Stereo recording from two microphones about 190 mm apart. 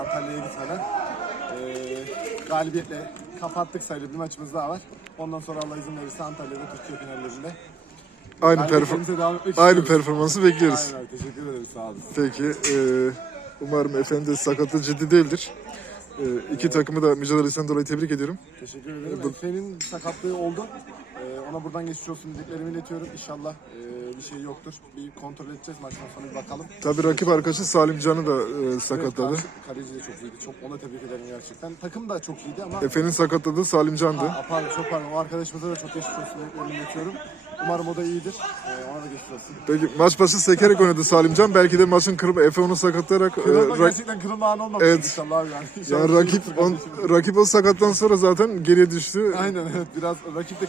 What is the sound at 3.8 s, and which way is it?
Speech, 30° left (ahead or behind).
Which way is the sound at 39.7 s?
10° left (ahead or behind).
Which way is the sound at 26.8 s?
20° left (ahead or behind).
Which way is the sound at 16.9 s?
5° left (ahead or behind).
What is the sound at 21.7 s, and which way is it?
A man's voice, 10° left (ahead or behind).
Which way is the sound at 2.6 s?
10° left (ahead or behind).